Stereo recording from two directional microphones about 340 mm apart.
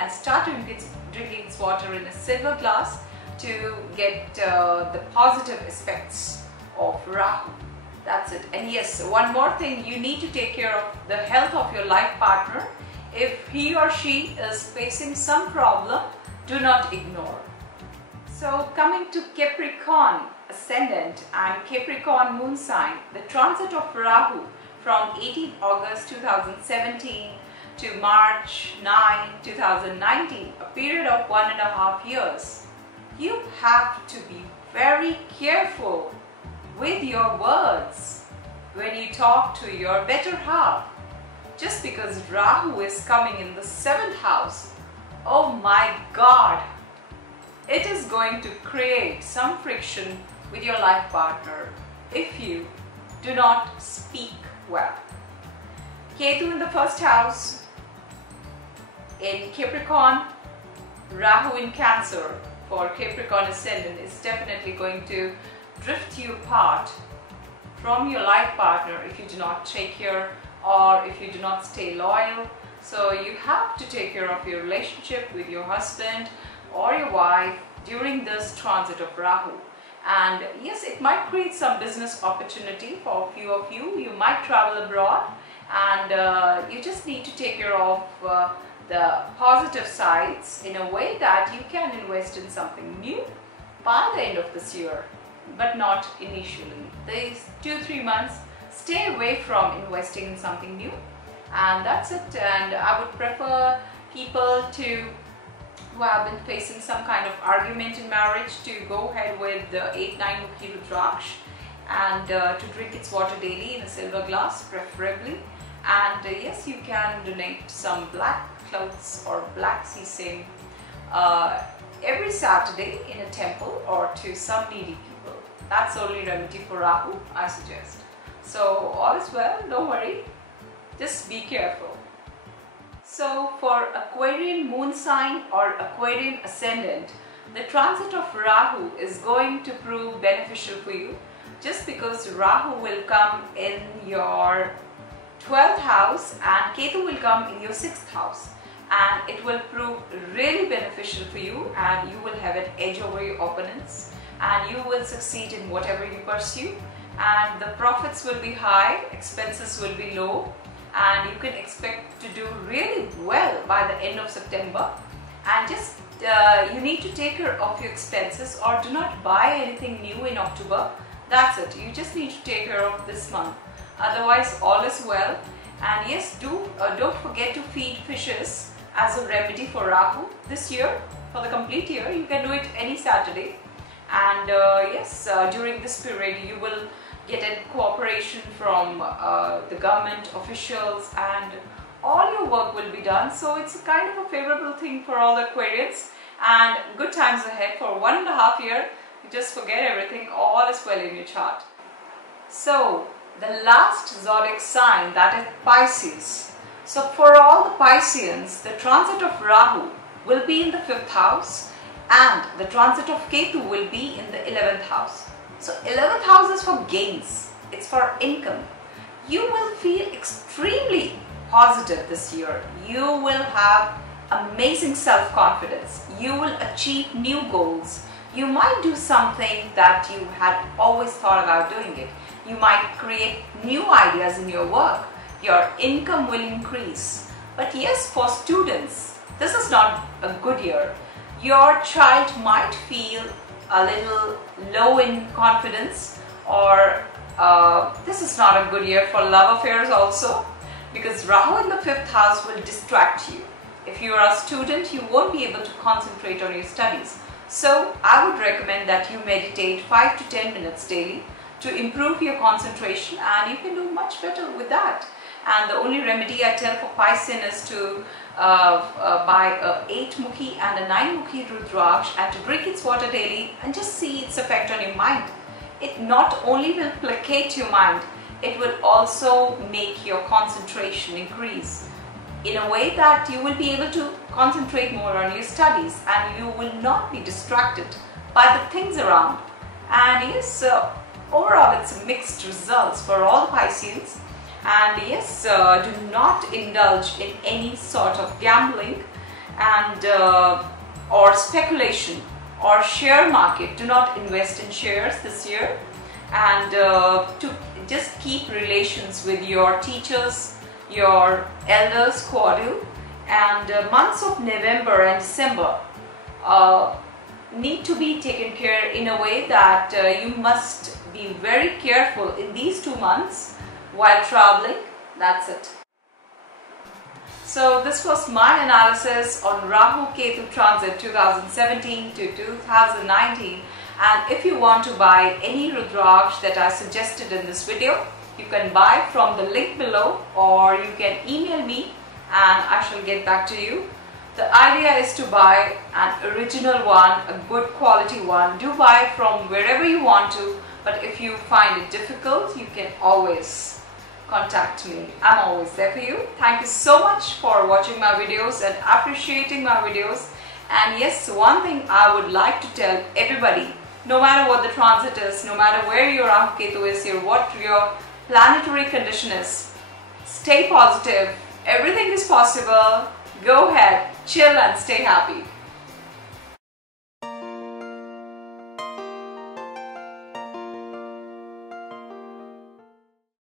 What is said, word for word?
and start drinking this water in a silver glass to get uh, the positive aspects of Rahu. That's it. And yes, one more thing, you need to take care of the health of your life partner. If he or she is facing some problem, do not ignore. So coming to Capricorn ascendant and Capricorn moon sign, the transit of Rahu from eighteenth August two thousand seventeen to March ninth two thousand nineteen, a period of one and a half years. You have to be very careful with your words when you talk to your better half. Just because Rahu is coming in the seventh house, oh my God, it is going to create some friction with your life partner if you do not speak well. Ketu in the first house in Capricorn, Rahu in Cancer for Capricorn ascendant is definitely going to drift you apart from your life partner if you do not take care or if you do not stay loyal. So you have to take care of your relationship with your husband or your wife during this transit of Rahu. And yes, it might create some business opportunity for a few of you. You might travel abroad, and uh, you just need to take care of uh, the positive sides in a way that you can invest in something new by the end of this year, but not initially. These two, three months, stay away from investing in something new, and that's it. And I would prefer people to who have been facing some kind of argument in marriage to go ahead with the eight nine Mukhi Rudraksh and uh, to drink its water daily in a silver glass preferably. And uh, yes, you can donate some black clothes or black sesame uh, every Saturday in a temple or to some needy people. That's the only remedy for Rahu, I suggest. So all is well, don't worry, just be careful. So for Aquarian moon sign or Aquarian ascendant, the transit of Rahu is going to prove beneficial for you just because Rahu will come in your twelfth house and Ketu will come in your sixth house, and it will prove really beneficial for you, and you will have an edge over your opponents and you will succeed in whatever you pursue, and the profits will be high, expenses will be low, and you can expect to do really well by the end of September. And just uh, you need to take care of your expenses, or do not buy anything new in October. That's it, you just need to take care of this month, otherwise all is well. And yes, do uh, don't forget to feed fishes as a remedy for Rahu this year. For the complete year, you can do it any Saturday. And uh, yes, uh, during this period you will get a cooperation from uh, the government officials, and all your work will be done. So it's a kind of a favorable thing for all the Aquarians, and good times ahead for one and a half year. You just forget everything, all is well in your chart. So the last zodiac sign, that is Pisces. So for all the Pisceans, the transit of Rahu will be in the fifth house and the transit of Ketu will be in the eleventh house. So eleventh house is for gains, it's for income. You will feel extremely positive this year. You will have amazing self-confidence. You will achieve new goals. You might do something that you had always thought about doing it. You might create new ideas in your work. Your income will increase. But yes, for students, this is not a good year. Your child might feel a little low in confidence, or uh, this is not a good year for love affairs also, because Rahu in the fifth house will distract you. If you are a student, you won't be able to concentrate on your studies. So I would recommend that you meditate five to ten minutes daily to improve your concentration, and you can do much better with that. And the only remedy I tell for Piscean is to uh, uh, buy a eight mukhi and a nine mukhi Rudraksh and to drink its water daily and just see its effect on your mind. It not only will placate your mind, it will also make your concentration increase in a way that you will be able to concentrate more on your studies and you will not be distracted by the things around. And yes, uh, overall it's mixed results for all Pisceans. And yes, uh, do not indulge in any sort of gambling and uh, or speculation or share market. Do not invest in shares this year, and uh, to just keep relations with your teachers, your elders cordial. And uh, months of November and December uh, need to be taken care in a way that uh, you must be very careful in these two months while traveling. That's it. So this was my analysis on Rahu Ketu transit two thousand seventeen to two thousand nineteen, and if you want to buy any Rudraksh that I suggested in this video, you can buy from the link below, or you can email me and I shall get back to you. The idea is to buy an original one, a good quality one. Do buy from wherever you want to, but if you find it difficult, you can always contact me. I'm always there for you. Thank you so much for watching my videos and appreciating my videos. And yes, one thing I would like to tell everybody, no matter what the transit is, no matter where your Rahu Ketu is, or what your planetary condition is, stay positive. Everything is possible. Go ahead, chill and stay happy.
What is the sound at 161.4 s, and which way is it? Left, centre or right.
A woman's voice, centre.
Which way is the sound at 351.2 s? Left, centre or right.
Centre.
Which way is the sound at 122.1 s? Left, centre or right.
Centre.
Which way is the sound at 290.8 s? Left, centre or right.
Centre.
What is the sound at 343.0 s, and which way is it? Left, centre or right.
A woman's voice, centre.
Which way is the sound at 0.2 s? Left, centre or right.
Centre.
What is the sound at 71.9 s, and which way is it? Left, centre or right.
A woman's voice, centre.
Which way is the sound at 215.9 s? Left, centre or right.
Centre.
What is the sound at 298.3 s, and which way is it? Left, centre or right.
Speech, centre.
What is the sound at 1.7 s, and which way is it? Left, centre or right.
A woman's voice, centre.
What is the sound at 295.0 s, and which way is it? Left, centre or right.
A woman's voice, centre.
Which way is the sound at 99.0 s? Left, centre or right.
Centre.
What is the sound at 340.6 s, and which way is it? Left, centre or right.
A woman's voice, centre.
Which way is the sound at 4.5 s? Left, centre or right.
Centre.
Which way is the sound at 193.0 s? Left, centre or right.
Centre.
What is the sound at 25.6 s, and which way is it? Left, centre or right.
A woman's voice, centre.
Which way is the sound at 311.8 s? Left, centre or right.
Centre.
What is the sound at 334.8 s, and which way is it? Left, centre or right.
A woman's voice, centre.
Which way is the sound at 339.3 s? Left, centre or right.
Centre.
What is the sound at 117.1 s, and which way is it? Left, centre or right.
A woman's voice, centre.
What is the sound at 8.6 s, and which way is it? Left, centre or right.
A woman's voice, centre.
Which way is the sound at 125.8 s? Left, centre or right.
Centre.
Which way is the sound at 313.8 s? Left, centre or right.
Centre.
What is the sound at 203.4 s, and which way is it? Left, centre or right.
A woman's voice, centre.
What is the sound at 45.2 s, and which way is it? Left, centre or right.
A woman's voice, right.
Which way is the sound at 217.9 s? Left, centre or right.
Centre.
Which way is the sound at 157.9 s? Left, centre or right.
Centre.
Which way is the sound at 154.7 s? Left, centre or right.
Centre.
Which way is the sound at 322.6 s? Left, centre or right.
Right.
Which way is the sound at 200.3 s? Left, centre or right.
Centre.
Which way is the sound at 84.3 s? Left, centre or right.
Centre.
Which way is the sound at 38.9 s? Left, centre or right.
Centre.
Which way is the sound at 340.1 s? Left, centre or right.
Centre.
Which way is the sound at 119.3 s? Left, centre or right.
Centre.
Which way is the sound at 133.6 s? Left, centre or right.
Centre.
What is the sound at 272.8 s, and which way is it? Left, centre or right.
A woman's voice, centre.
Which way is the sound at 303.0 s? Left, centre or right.
Centre.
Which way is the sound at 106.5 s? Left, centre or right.
Centre.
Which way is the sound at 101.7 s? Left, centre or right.
Centre.